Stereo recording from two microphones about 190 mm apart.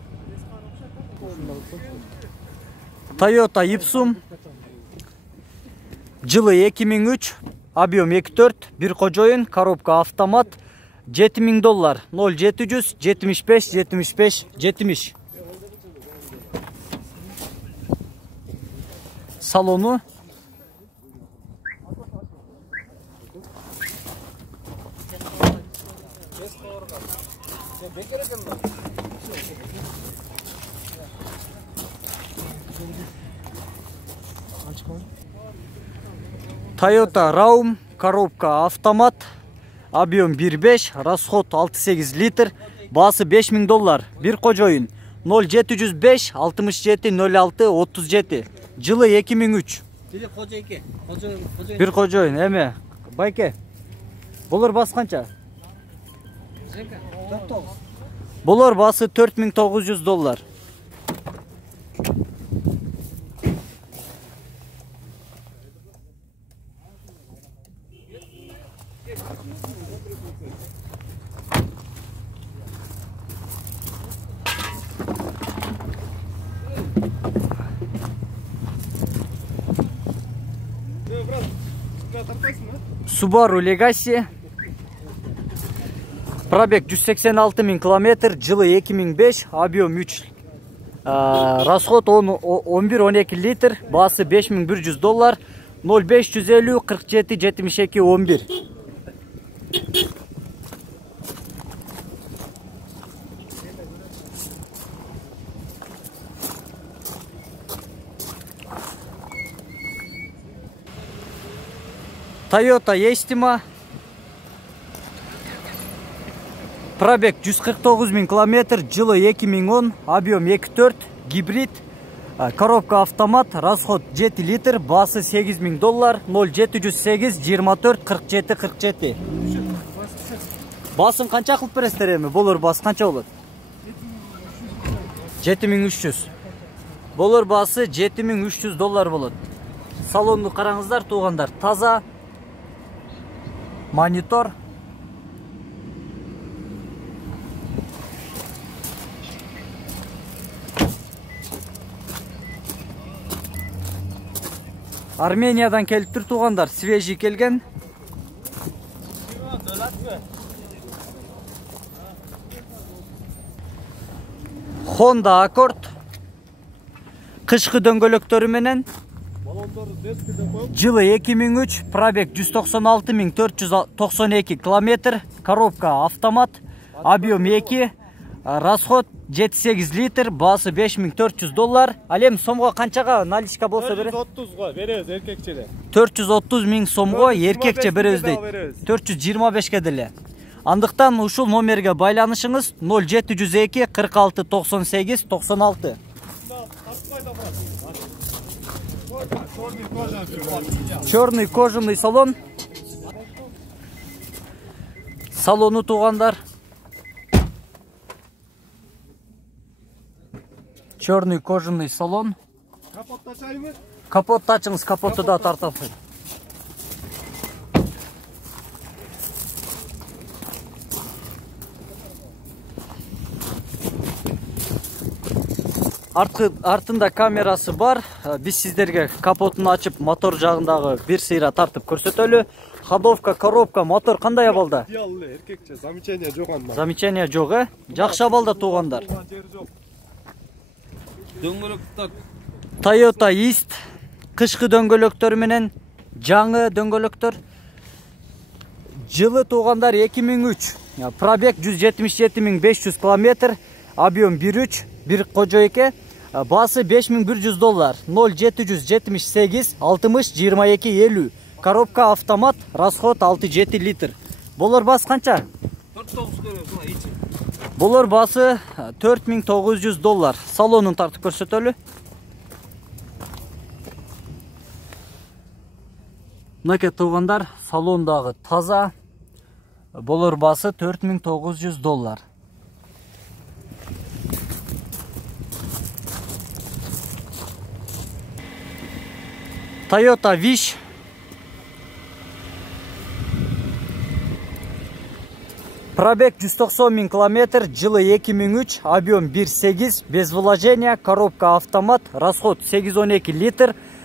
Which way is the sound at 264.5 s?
20° right (ahead or behind).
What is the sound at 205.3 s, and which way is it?
Speech, 5° left (ahead or behind).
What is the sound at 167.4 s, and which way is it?
Speech, 5° right (ahead or behind).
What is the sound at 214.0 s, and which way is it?
Speech, 20° left (ahead or behind).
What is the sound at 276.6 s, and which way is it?
Speech, centre (ahead or behind).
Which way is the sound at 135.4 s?
5° left (ahead or behind).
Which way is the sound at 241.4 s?
35° right (ahead or behind).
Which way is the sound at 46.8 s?
Centre (ahead or behind).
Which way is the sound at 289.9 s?
5° right (ahead or behind).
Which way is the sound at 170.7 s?
10° left (ahead or behind).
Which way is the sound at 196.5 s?
30° left (ahead or behind).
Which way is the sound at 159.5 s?
25° right (ahead or behind).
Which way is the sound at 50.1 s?
70° right (ahead or behind).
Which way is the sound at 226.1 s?
Centre (ahead or behind).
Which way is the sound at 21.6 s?
20° right (ahead or behind).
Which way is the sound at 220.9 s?
20° right (ahead or behind).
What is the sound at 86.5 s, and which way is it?
Speech, centre (ahead or behind).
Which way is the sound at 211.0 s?
15° right (ahead or behind).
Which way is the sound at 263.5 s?
40° right (ahead or behind).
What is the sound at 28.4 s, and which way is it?
Speech, 15° right (ahead or behind).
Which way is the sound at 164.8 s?
Centre (ahead or behind).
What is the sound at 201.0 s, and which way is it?
Speech, 20° right (ahead or behind).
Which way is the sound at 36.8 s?
Centre (ahead or behind).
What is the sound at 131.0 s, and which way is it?
Speech, 30° right (ahead or behind).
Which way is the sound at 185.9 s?
Centre (ahead or behind).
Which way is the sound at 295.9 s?
15° right (ahead or behind).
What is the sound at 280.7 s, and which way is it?
Speech, 10° right (ahead or behind).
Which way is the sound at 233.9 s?
15° left (ahead or behind).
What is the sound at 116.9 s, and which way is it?
Speech, centre (ahead or behind).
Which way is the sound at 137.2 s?
Centre (ahead or behind).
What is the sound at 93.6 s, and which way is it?
Speech, 10° right (ahead or behind).